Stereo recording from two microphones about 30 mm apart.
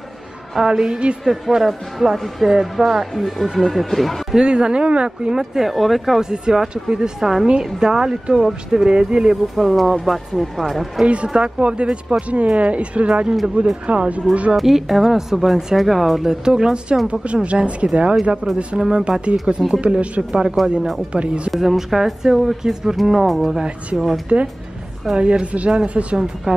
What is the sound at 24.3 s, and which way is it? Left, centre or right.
Speech, right.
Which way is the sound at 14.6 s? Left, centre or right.
Centre.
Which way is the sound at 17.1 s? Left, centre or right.
Right.